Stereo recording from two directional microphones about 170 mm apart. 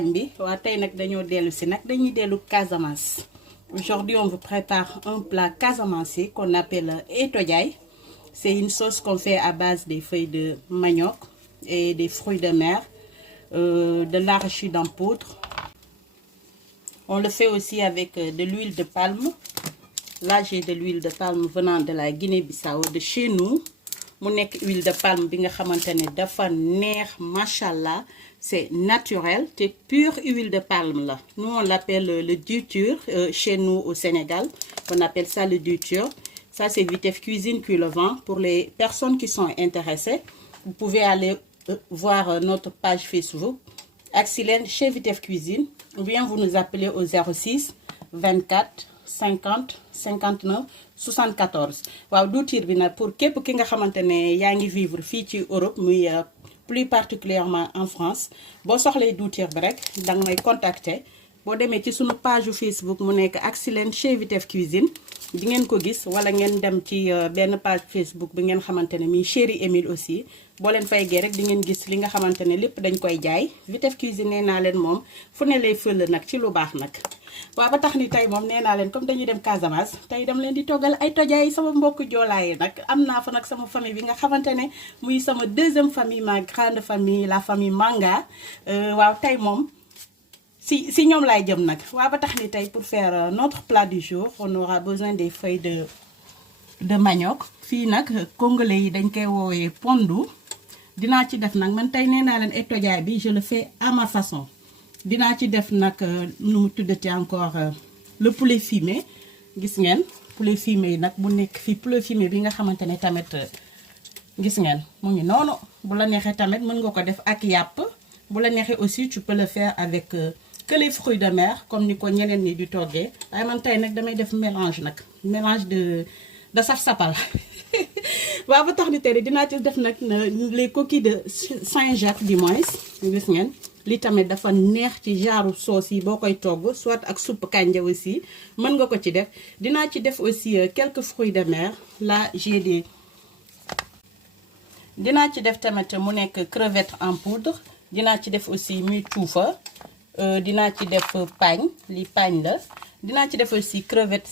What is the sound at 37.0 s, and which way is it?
Speech, 40° left (ahead or behind).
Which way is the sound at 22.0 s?
35° left (ahead or behind).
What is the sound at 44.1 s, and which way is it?
Speech, 35° left (ahead or behind).